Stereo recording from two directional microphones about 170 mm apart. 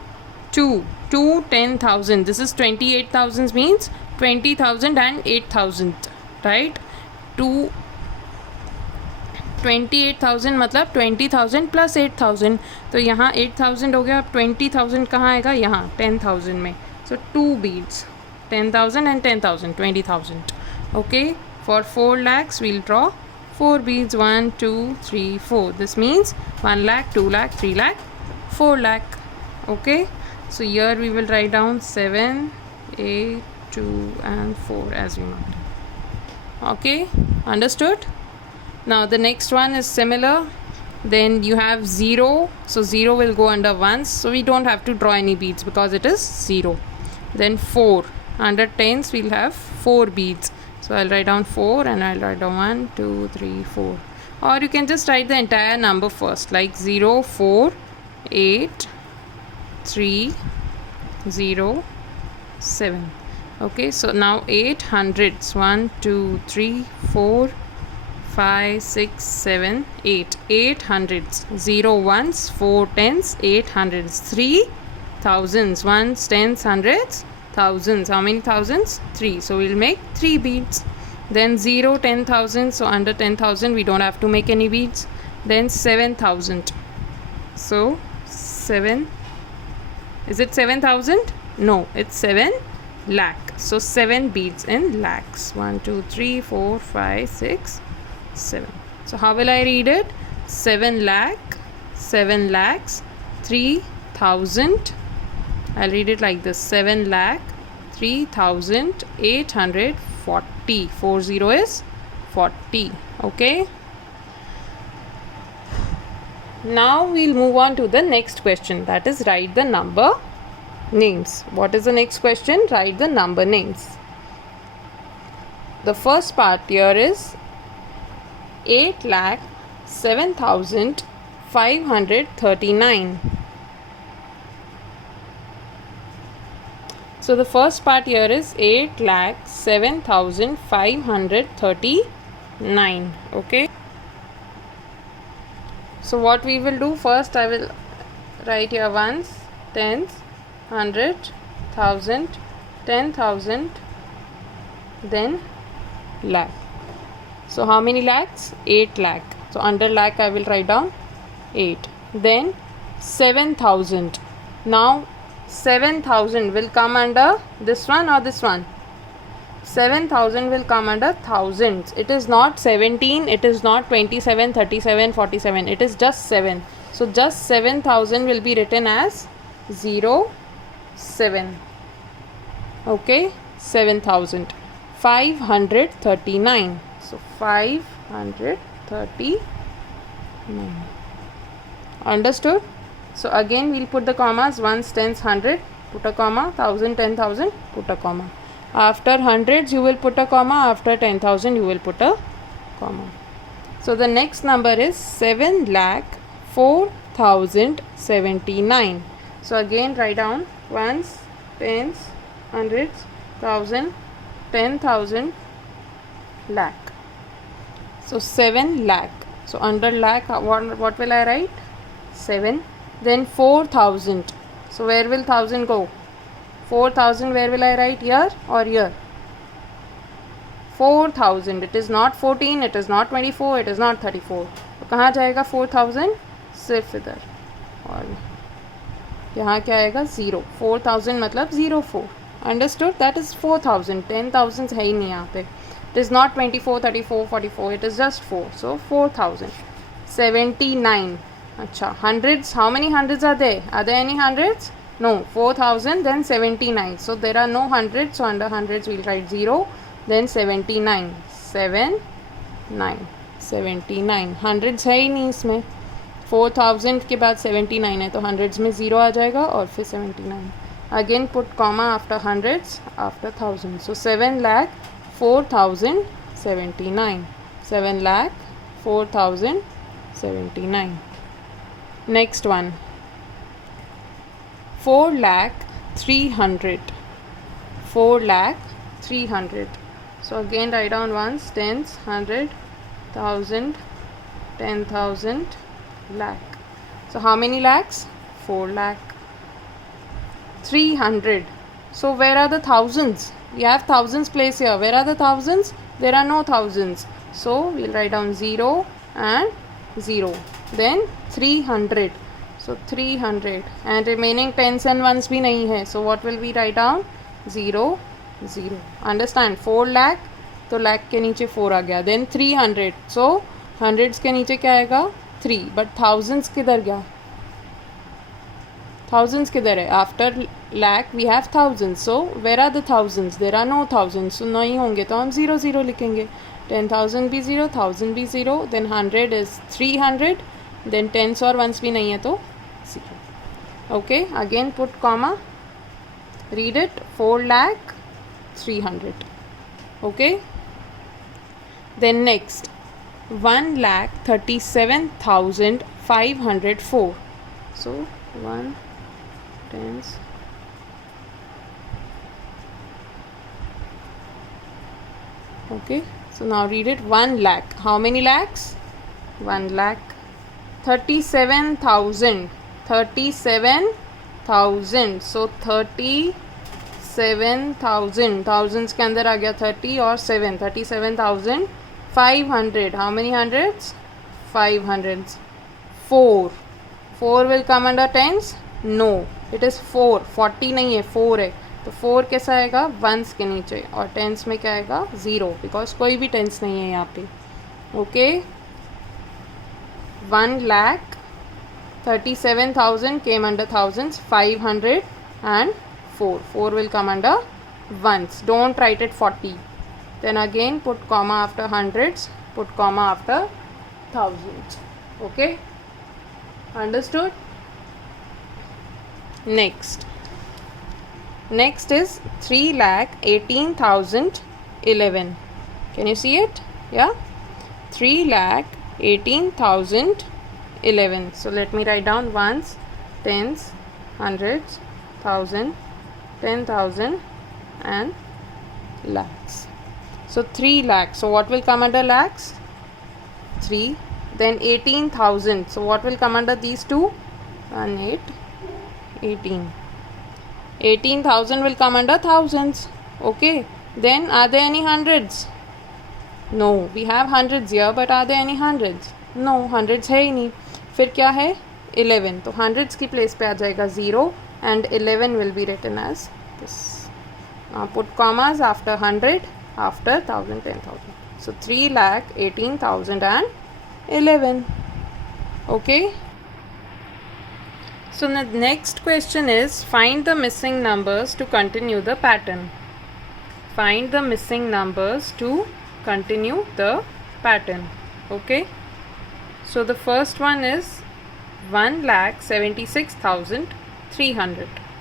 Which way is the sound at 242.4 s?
30° left (ahead or behind).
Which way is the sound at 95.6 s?
50° left (ahead or behind).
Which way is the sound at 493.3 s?
15° left (ahead or behind).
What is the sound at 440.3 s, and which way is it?
A woman's voice, 25° left (ahead or behind).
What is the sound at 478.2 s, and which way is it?
A woman's voice, centre (ahead or behind).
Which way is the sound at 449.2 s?
30° left (ahead or behind).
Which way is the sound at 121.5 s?
40° left (ahead or behind).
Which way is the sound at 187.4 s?
15° left (ahead or behind).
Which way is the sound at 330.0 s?
30° left (ahead or behind).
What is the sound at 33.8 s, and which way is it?
A woman's voice, 80° left.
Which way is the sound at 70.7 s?
70° left (ahead or behind).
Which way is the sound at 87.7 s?
70° left (ahead or behind).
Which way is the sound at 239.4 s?
25° left (ahead or behind).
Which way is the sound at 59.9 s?
80° left.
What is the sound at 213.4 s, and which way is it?
Speech, 5° left (ahead or behind).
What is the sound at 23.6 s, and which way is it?
A woman's voice, 90° left.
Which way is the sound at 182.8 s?
30° left (ahead or behind).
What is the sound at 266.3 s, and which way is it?
A woman's voice, 25° left (ahead or behind).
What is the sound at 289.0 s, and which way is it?
A woman's voice, 20° left (ahead or behind).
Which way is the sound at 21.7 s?
90° left.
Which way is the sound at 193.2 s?
15° left (ahead or behind).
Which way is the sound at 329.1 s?
30° left (ahead or behind).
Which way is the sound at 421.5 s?
25° left (ahead or behind).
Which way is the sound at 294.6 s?
10° left (ahead or behind).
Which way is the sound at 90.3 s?
60° left (ahead or behind).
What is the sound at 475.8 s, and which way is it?
A woman's voice, 30° left (ahead or behind).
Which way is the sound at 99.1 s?
55° left (ahead or behind).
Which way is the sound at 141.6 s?
30° left (ahead or behind).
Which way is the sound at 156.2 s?
25° left (ahead or behind).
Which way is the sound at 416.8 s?
15° left (ahead or behind).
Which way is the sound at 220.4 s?
15° left (ahead or behind).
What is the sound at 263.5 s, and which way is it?
A woman's voice, 30° left (ahead or behind).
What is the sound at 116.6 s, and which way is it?
Speech, 35° left (ahead or behind).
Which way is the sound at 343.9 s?
30° left (ahead or behind).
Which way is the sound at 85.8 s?
65° left (ahead or behind).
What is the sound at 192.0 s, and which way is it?
A woman's voice, 30° left (ahead or behind).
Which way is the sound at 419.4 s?
35° left (ahead or behind).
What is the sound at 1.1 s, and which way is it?
A woman's voice, 85° left.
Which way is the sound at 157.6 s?
25° left (ahead or behind).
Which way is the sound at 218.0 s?
30° left (ahead or behind).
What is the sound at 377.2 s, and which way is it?
A woman's voice, 20° left (ahead or behind).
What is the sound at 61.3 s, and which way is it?
A woman's voice, 75° left (ahead or behind).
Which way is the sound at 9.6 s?
90° left.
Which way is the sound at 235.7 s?
20° left (ahead or behind).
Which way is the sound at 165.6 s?
15° left (ahead or behind).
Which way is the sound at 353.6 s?
40° left (ahead or behind).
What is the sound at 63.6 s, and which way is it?
A woman's voice, 80° left.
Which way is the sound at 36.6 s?
80° left.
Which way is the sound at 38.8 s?
65° left (ahead or behind).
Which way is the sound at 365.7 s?
25° left (ahead or behind).